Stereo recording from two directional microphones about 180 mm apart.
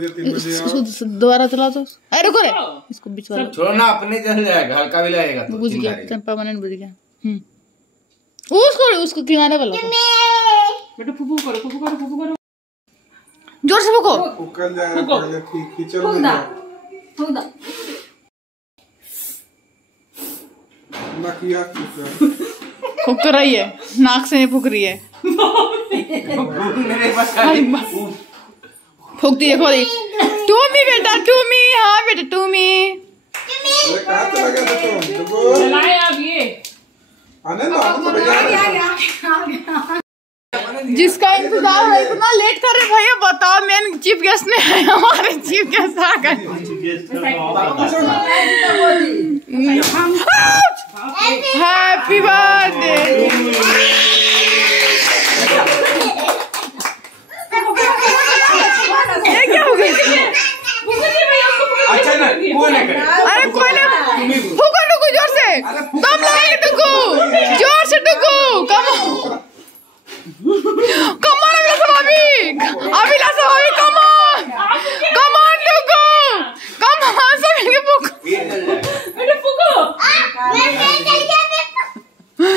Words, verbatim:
दोबारा चला दो। अरे रुको रे, इसको बीच वाला छोड़ना, अपने जल जाएगा, हल्का भी लगेगा तो बुझ गया, परमानेंट बुझ गया। हम्म उसको उसको किनारे वाला बेटा फुफू करो, फुफू करो, फुफू करो, जोर से फूको, फूकल जाएगा, ठीक खींचो ना, फूक दो ना, किया फूक तो रही है, नाक से नहीं फूक रही है, मेरे पास फूकती है खोली। टूमी बेटा, टूमी, हाँ बेटा टूमी, अरे कहाँ चला गया था तुम? चलाए आप ये आने दो, आने दो, आ गया। जिसका इंतजार है, इतना लेट कर रहे भैया, बताओ मेन चीफ गेस्ट ने हमारे चीफ गेस्ट आ गए। Happy birthday. ये क्या हो गया? अच्छा ना, कोई ना करे। अरे कोई ना, फूको टुकू जोर से, दम लगाएंगे टुकू, जोर से टुकू, कम कम ऑन अभी अभी लासा अभी come on come on टुकू, come on सब मिलके फूको, अरे फूको, मैं चल गया।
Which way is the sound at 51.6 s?
5° left (ahead or behind).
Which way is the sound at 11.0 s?
50° left (ahead or behind).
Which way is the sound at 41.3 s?
20° left (ahead or behind).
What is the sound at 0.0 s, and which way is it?
A man's voice, 50° left (ahead or behind).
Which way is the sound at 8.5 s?
45° left (ahead or behind).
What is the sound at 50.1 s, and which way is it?
Speech, 15° left (ahead or behind).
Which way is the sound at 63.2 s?
10° left (ahead or behind).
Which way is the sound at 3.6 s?
35° left (ahead or behind).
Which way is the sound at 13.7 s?
15° left (ahead or behind).